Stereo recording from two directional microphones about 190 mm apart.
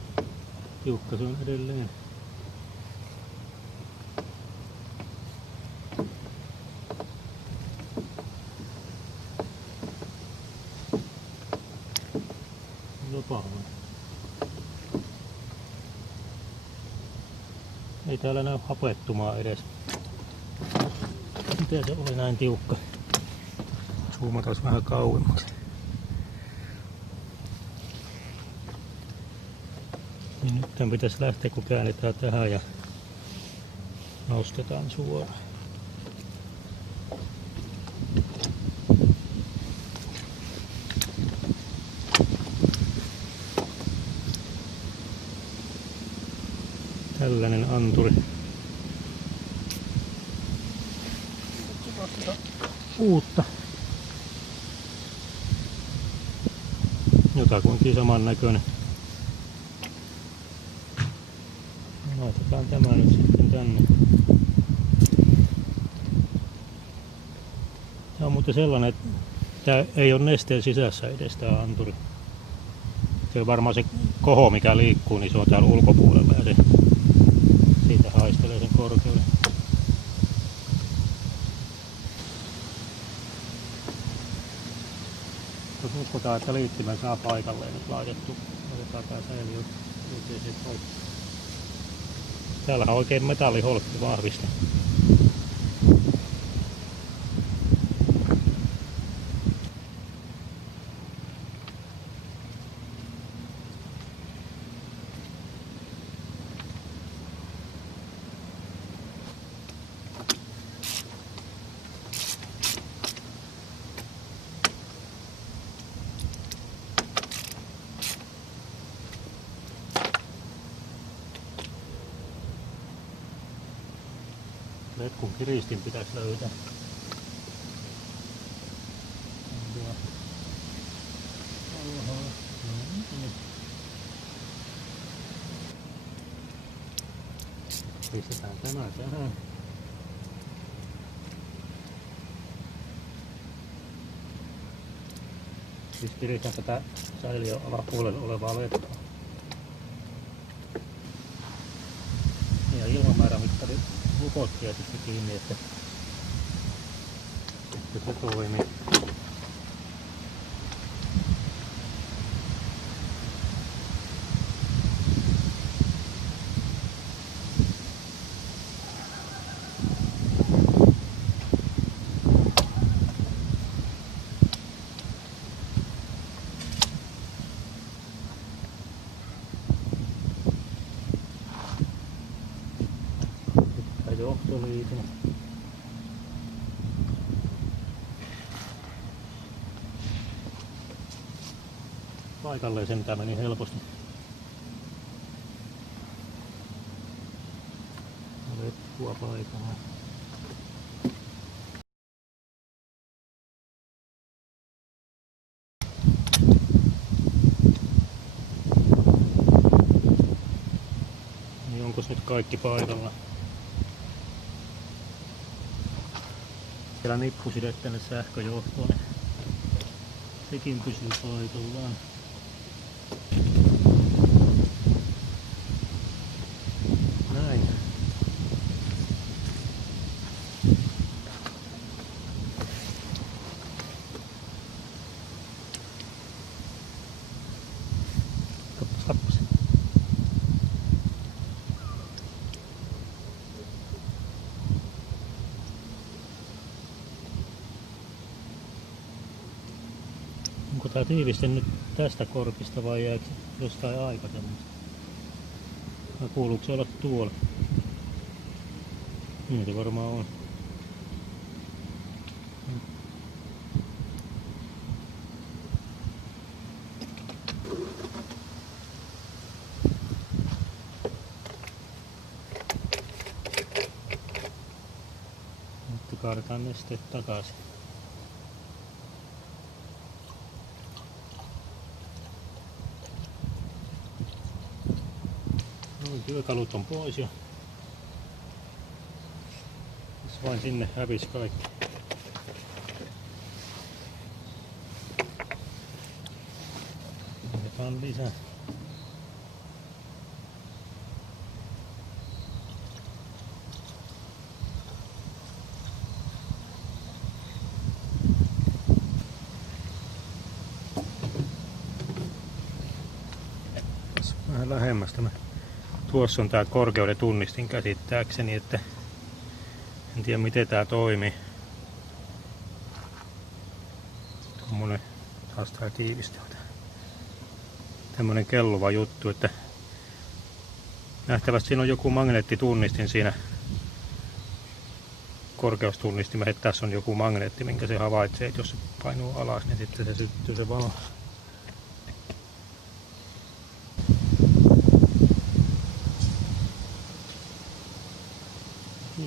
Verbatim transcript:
Tiukka se on edelleen. Pahoin. Ei täällä näy hapettumaa edes. Miten se oli näin tiukka? Zoomataan vähän kauemmaksi. Niin nyt tämän pitäisi lähteä, kun käännetään tähän ja nostetaan suoraan. Tällainen anturi. Uutta. Jotakuinkin samannäköinen. Laitetaan tämä nyt sitten tänne. Tämä on muuten sellainen, että tämä ei ole nesteen sisässä edes tämä anturi. Se on varmaan se koho, mikä liikkuu, niin se on täällä ulkopuolella ja se siitä haistelee sen korkeuden. Jos uskotaan, että liittimen saa paikalleen nyt laitettu, otetaan tää säiliö yhteiseen poikki. Täällä on oikein metalliholkki vahvista. Letkun kiristin pitäisi löytää. Pistetään tämä tähän. Siis kiristän tätä säiliön alapuolella olevaa letkaa. Ja ilmamäärämittari lukot tietysti kiinni, että, että se toimii. Johtoliite. Paikalleen sen tämä meni helposti. હવે વાપરવા તમારે niin onko nyt kaikki paikalla? Siellä nippu sidettänyt sähköjohtoon, niin sekin pysyy paikallaan. Näin. Kappas, kappas. Onko tää tiiviste nyt tästä korkista vai jääkö jostain aikaisemmasta? Vai kuuluuko se olla tuolla? Niin se varmaan on. Nyt kaadetaan nesteet takaisin. Työkalut on pois ja vain sinne hävisi kaikki. Otetaan lisää. Vähän lähemmästä. Tuossa on tää korkeuden tunnistin käsittääkseni, että en tiedä miten tää toimii. Tommonen, taas tää tiivistää. Tämmönen kelluva juttu, että nähtävästi siinä on joku magneettitunnistin siinä korkeustunnistimessa, että tässä on joku magneetti, minkä se havaitsee, että jos se painuu alas, niin sitten se syttyy se valo.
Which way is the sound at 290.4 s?
35° right (ahead or behind).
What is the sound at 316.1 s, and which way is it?
Speech, 5° right (ahead or behind).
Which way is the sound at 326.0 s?
20° right (ahead or behind).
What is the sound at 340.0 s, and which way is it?
Speech, 20° right (ahead or behind).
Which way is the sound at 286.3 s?
35° right (ahead or behind).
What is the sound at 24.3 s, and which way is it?
Speech, 20° right (ahead or behind).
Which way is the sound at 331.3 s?
Centre (ahead or behind).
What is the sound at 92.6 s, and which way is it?
Speech, 40° right (ahead or behind).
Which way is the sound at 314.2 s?
15° right (ahead or behind).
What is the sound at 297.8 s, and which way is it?
Speech, 35° right (ahead or behind).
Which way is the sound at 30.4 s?
35° right (ahead or behind).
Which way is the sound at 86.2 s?
15° right (ahead or behind).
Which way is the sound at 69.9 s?
35° right (ahead or behind).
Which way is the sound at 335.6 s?
5° right (ahead or behind).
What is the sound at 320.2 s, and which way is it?
Speech, 5° right (ahead or behind).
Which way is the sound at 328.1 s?
10° right (ahead or behind).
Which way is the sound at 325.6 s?
15° right (ahead or behind).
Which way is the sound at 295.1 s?
Centre (ahead or behind).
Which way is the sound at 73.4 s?
35° right (ahead or behind).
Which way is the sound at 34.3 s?
35° right (ahead or behind).